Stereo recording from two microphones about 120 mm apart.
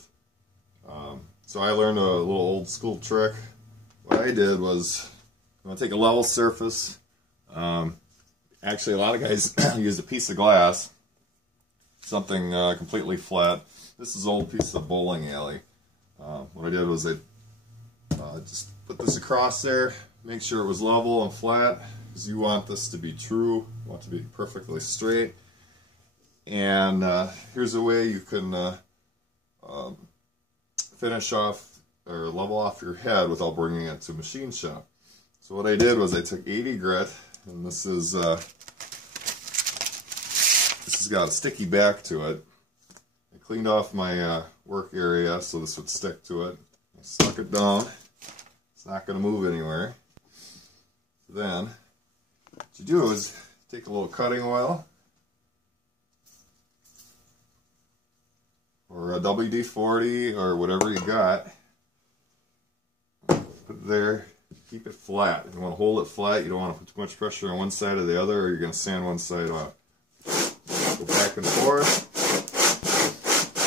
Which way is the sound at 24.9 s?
40° right (ahead or behind).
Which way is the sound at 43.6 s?
25° right (ahead or behind).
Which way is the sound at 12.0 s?
45° right (ahead or behind).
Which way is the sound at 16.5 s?
35° right (ahead or behind).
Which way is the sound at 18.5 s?
45° right (ahead or behind).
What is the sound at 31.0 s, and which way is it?
Speech, 30° right (ahead or behind).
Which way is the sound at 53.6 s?
30° right (ahead or behind).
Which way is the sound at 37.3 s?
25° right (ahead or behind).